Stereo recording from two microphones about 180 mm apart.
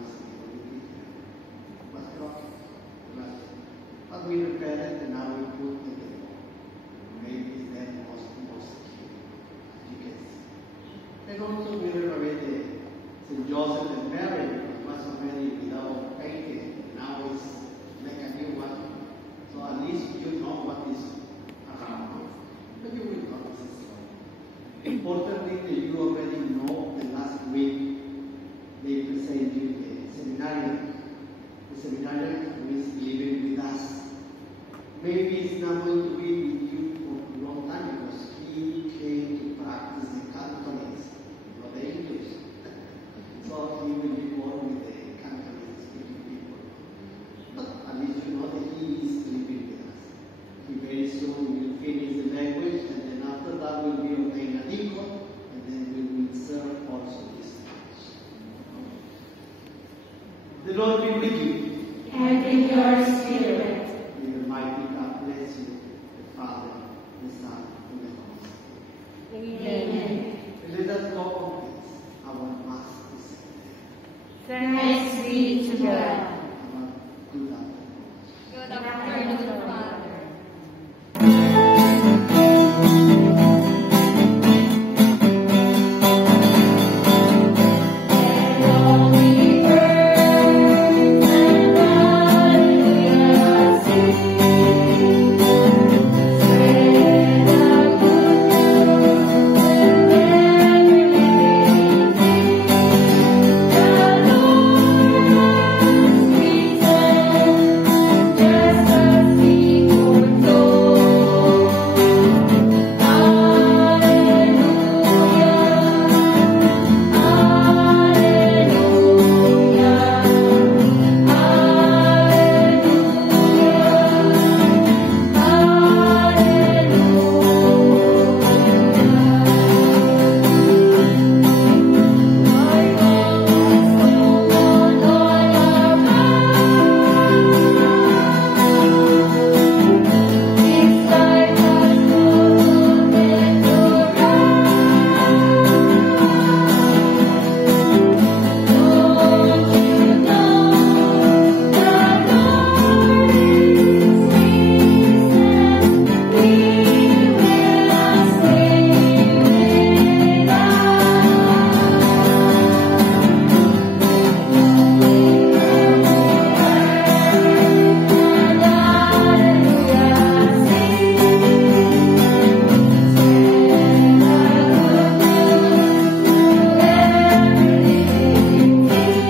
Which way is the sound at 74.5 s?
5° right (ahead or behind).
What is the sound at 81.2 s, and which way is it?
Music, 20° right (ahead or behind).